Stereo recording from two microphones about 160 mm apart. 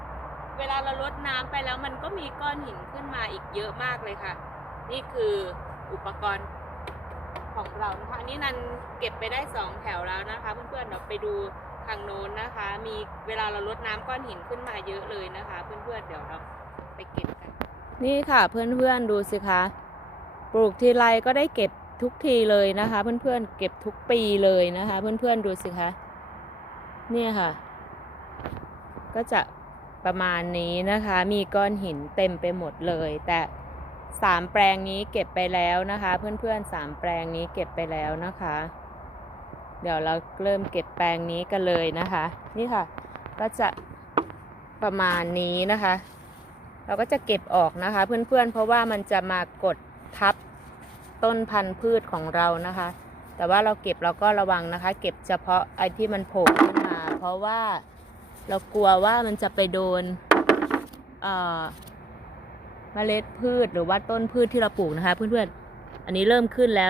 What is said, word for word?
เวลาเราลดน้ำไปแล้วมันก็มีก้อนหินขึ้นมาอีกเยอะมากเลยค่ะนี่คืออุปกรณ์ของเรานะคะอันนี้นันเก็บไปได้สองแถวแล้วนะคะเพื่อนๆเราไปดูทางโน้นนะคะมีเวลาเราลดน้ำก้อนหินขึ้นมาเยอะเลยนะคะเพื่อนๆเดี๋ยวเราไปเก็บกันนี่ค่ะเพื่อนๆดูสิคะปลูกทีไรก็ได้เก็บทุกทีเลยนะคะเพื่อนๆเก็บทุกปีเลยนะคะเพื่อนๆดูสิคะเนี่ยค่ะก็จะประมาณนี้นะคะมีก้อนหินเต็มไปหมดเลยแต่สามแปลงนี้เก็บไปแล้วนะคะเพื่อนๆสามแปลงนี้เก็บไปแล้วนะคะเดี๋ยวเราเริ่มเก็บแปลงนี้กันเลยนะคะนี่ค่ะก็จะประมาณนี้นะคะเราก็จะเก็บออกนะคะเพื่อนๆเพราะว่ามันจะมากดทับต้นพันธุ์พืชของเรานะคะแต่ว่าเราเก็บเราก็ระวังนะคะเก็บเฉพาะไอ้ที่มันโผล่ขึ้นมาเพราะว่าเรากลัวว่ามันจะไปโดนเอ่อเมล็ดพืชหรือว่าต้นพืชที่เราปลูกนะคะเพื่อนๆอันนี้เริ่มขึ้นแล้ว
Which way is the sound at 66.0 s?
5° right (ahead or behind).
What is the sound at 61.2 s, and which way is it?
Speech, 20° left (ahead or behind).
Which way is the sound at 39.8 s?
15° left (ahead or behind).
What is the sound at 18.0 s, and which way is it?
Speech, 15° left (ahead or behind).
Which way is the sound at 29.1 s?
15° left (ahead or behind).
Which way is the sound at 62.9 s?
20° left (ahead or behind).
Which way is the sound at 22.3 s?
15° left (ahead or behind).